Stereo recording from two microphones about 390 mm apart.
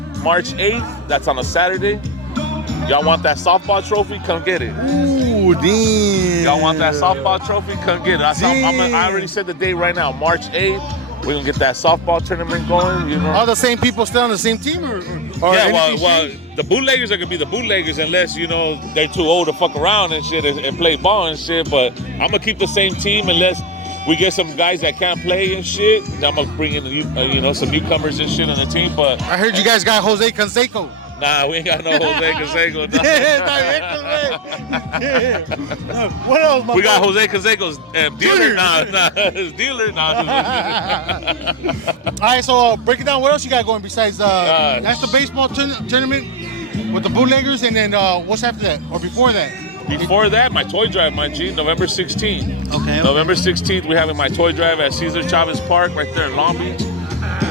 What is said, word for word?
March eighth, that's on a Saturday. Y'all want that softball trophy? Come get it. Ooh, damn. Y'all want that softball trophy? Come get it. I, I'm, I'm, I already said the date right now, March eighth. We're going to get that softball tournament going, you know. All the same people still on the same team? Or, or yeah, well, well, the bootleggers are going to be the bootleggers unless, you know, they're too old to fuck around and shit and, and play ball and shit. But I'm going to keep the same team unless we get some guys that can't play and shit. I'm going to bring in, uh, you know, some newcomers and shit on the team. But I heard you guys got Jose Canseco. Nah, we ain't got no Jose Canseco. No. What else, my We boy? got Jose Canseco's um, dealer. Nah, nah, his dealer. Nah. All right, so uh, break it down. What else you got going besides uh, uh, that's the baseball t- tournament with the bootleggers, and then uh, what's after that or before that? Before that, my toy drive, my G, November sixteenth. Okay. November sixteenth, we're having my toy drive at Cesar Chavez Park right there in Long Beach.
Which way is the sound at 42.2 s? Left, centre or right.
Right.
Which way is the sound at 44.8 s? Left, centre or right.
Right.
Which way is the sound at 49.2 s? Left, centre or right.
Right.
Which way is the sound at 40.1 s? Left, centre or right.
Right.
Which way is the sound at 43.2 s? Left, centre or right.
Right.